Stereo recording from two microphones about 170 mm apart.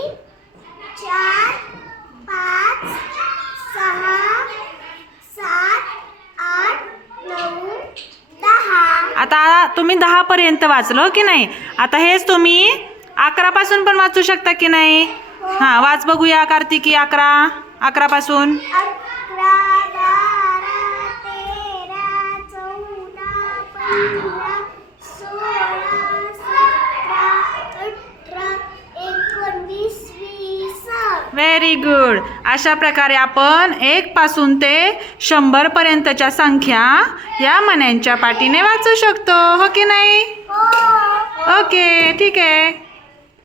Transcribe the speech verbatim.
चार पाच सहा सात आठ नऊ दहा. आता तुम्ही दहा पर्यंत वाचलो की नाही. आता हेच तुम्ही अकरा पासून पण वाचू शकता की नाही. हा वाच बघूया कार्तिकी. अकरा अकरा पासून व्हेरी गुड. अशा प्रकारे आपण एक पासून ते शंभर पर्यंतच्या संख्या या मण्यांच्या पाटीने वाचू शकतो. हो की नाही. ओके ठीक आहे.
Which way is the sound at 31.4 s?
5° left (ahead or behind).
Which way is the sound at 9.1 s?
Centre (ahead or behind).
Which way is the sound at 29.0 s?
25° left (ahead or behind).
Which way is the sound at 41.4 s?
5° left (ahead or behind).